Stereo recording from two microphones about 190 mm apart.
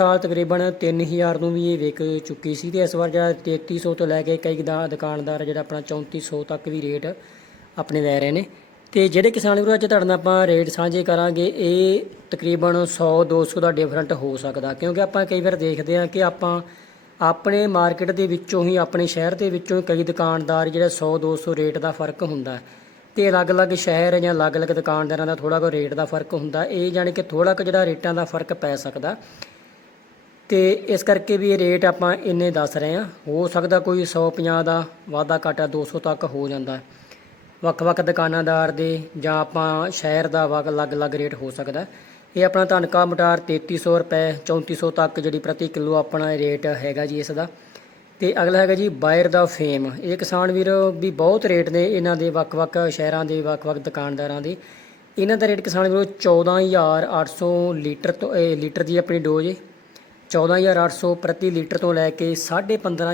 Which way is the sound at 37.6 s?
5° left (ahead or behind).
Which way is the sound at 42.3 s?
15° left (ahead or behind).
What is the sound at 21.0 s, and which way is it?
Speech, 25° left (ahead or behind).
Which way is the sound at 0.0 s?
20° left (ahead or behind).